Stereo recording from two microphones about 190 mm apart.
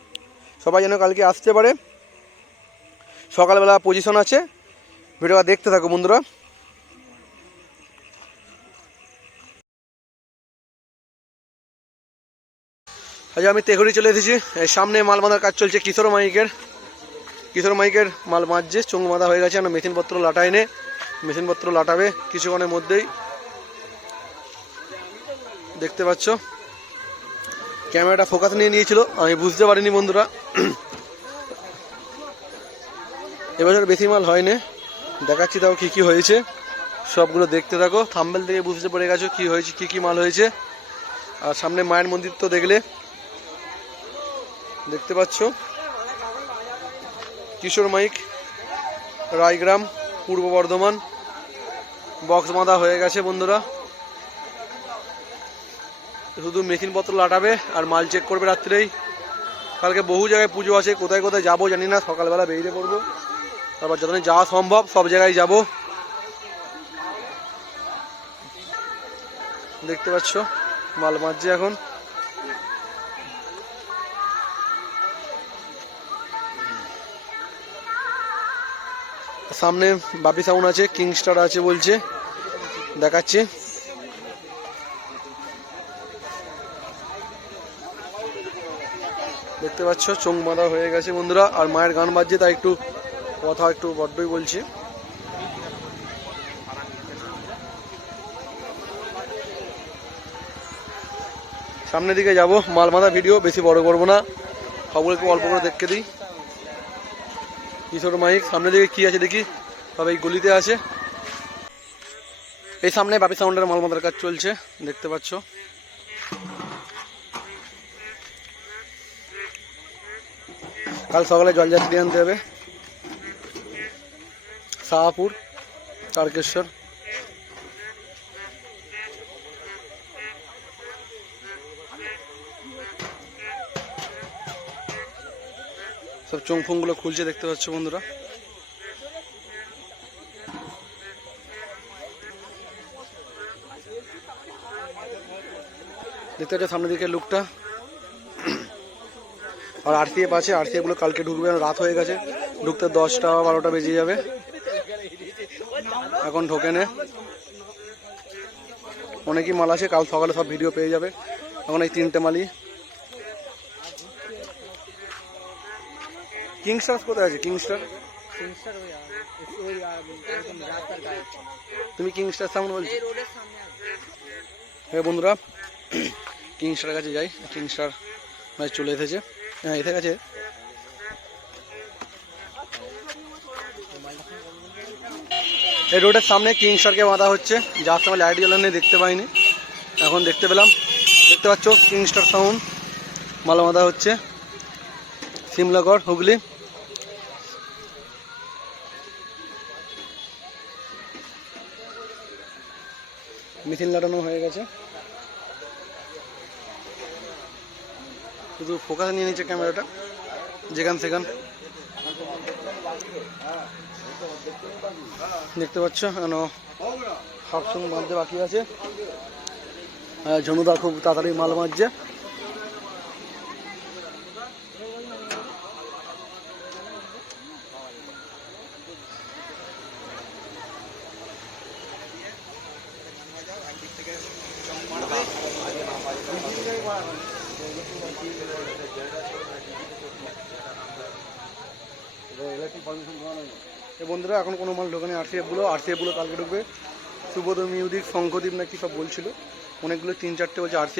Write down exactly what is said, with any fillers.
সবাই যেন কালকে আসতে পারে। সকালবেলা পজিশন আছে, ভিডিওটা দেখতে থাকো বন্ধুরা। আজ আমি তেঘড়ি চলে এসেছি, সামনে মাল বাঁধার কাজ চলছে। কিশোর মাইকের কিশোর মাইকের মাল বাঁধছে, চোঙ বাঁধা হয়ে গেছে, মেশিনপত্র লাটাই নে মেশিনপত্র লাটাবে কিছুক্ষণের মধ্যেই, দেখতে পাচ্ছ। ক্যামেরাটা ফোকাস নিয়ে নিয়েছিল, আমি বুঝতে পারিনি বন্ধুরা। এবছর বেশি মাল হয়নি, দেখাচ্ছি তাও কী কী হয়েছে, সবগুলো দেখতে থাকো। থাম্বনেল থেকে বুঝতে পেরে গেছো কী হয়েছে, কী কী মাল হয়েছে। আর সামনে মায়ের মন্দির তো দেখলে, দেখতে পাচ্ছ। কিশোর মাইক, রায়গ্রাম, পূর্ব বর্ধমান। বক্স বাঁধা হয়ে গেছে বন্ধুরা, শুধু মেশিনপত্র লাটাবে আর মাল চেক করবে রাত্রেই। কালকে বহু জায়গায় পুজো আছে, কোথায় কোথায় যাবো জানি না, সকালবেলা বেরিয়ে পড়বো, তারপর যতদিন যাওয়া সম্ভব সব জায়গায় যাব। দেখতে পাচ্ছ মাল বাঁধছে এখন। সামনে বাপি সাউন্ড আছে, কিংস্টার আছে বলছে, দেখাচ্ছি। দেখতে পাচ্ছ চোঙ বাঁধা হয়ে গেছে বন্ধুরা, আর মায়ের গান বাজছে, তাই একটু কথা একটু বড্ডই বলছি। সামনের দিকে যাব, মাল বাঁধা ভিডিও বেশি বড় করবো না, সবগুলোকে অল্প করে দেখতে দিই। কিশোর মাইক সামনের দিকে কি আছে দেখি, তবে এই গলিতে আছে। এই সামনে বাপি সাউন্ডের মাল বাঁধার কাজ চলছে, দেখতে পাচ্ছ। কাল সকালে জলযাত্রী আনতে হবে, শাহপুর, তারকেশ্বর। সব চোংফোংগুলো খুলছে, দেখতে পাচ্ছ বন্ধুরা। দেখতে পাচ্ছ সামনের দিকে লুকটা। আর আরসিএফ আছে, আরসিএফ গুলো কালকে ঢুকবে, রাত হয়ে গেছে, ঢুকতে দশটা বারোটা বেজে যাবে, এখন ঢোকে নে। অনেকই মাল আছে, কাল সকালে সব ভিডিও পেয়ে যাবে। এখন এই তিনটে মালই। কিংস্টার কোথায় আছে? কিংস্টার তুমি কিংস্টার সাউন্ড বলছো? হ্যাঁ বন্ধুরা, কিংস্টার কাছে যাই। কিংস্টার চলে এসেছে, হ্যাঁ এসে গেছে। এই রোডের সামনে কিংস্টারকে বাঁধা হচ্ছে, যার সময় লাইট জ্বালানো দেখতে পাইনি, এখন দেখতে পেলাম। দেখতে পাচ্ছ কিংস্টার সাউন্ড মাল বাঁধা হচ্ছে, সিমলাগড়, হুগলি। মেশিন লাগানো হয়ে গেছে, শুধু ফোকাস নিয়ে নিচ্ছে ক্যামেরাটা যেখান সেখান। দেখতে পাচ্ছ কেন হাফ সঙ্গ বাঁধতে বাকি আছে। ঝনুদা খুব তাড়াতাড়ি মাল বাঁধছে। বন্ধুরা এখন কোনো মাল ঢোকানে, আরসিএফ গুলো আরসিএফ গুলো কালকে ঢুকবে। সুবোধ মিউজিক, শঙ্খদ্বীপ নাকি সব বলছিল, অনেকগুলো তিন চারটে বলছে আরসিএফ।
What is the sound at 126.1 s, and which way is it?
Speech, 15° left (ahead or behind).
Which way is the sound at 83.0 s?
25° left (ahead or behind).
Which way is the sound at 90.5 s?
5° right (ahead or behind).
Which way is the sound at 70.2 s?
Centre (ahead or behind).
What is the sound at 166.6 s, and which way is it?
Speech, 15° left (ahead or behind).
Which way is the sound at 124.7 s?
15° left (ahead or behind).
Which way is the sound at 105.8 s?
Centre (ahead or behind).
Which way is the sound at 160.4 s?
20° left (ahead or behind).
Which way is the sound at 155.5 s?
40° left (ahead or behind).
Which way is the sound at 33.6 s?
25° left (ahead or behind).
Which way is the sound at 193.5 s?
5° left (ahead or behind).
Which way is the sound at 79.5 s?
25° left (ahead or behind).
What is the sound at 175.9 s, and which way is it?
Music, 20° left (ahead or behind).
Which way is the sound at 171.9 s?
Centre (ahead or behind).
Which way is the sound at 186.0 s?
10° left (ahead or behind).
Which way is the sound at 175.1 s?
Centre (ahead or behind).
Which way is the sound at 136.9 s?
Centre (ahead or behind).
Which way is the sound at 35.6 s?
35° left (ahead or behind).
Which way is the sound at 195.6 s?
15° left (ahead or behind).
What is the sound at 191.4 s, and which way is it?
Speech, centre (ahead or behind).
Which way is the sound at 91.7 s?
20° left (ahead or behind).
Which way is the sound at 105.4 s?
15° right (ahead or behind).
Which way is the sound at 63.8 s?
Centre (ahead or behind).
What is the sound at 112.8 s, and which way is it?
A man's voice, centre (ahead or behind).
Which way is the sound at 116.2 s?
10° left (ahead or behind).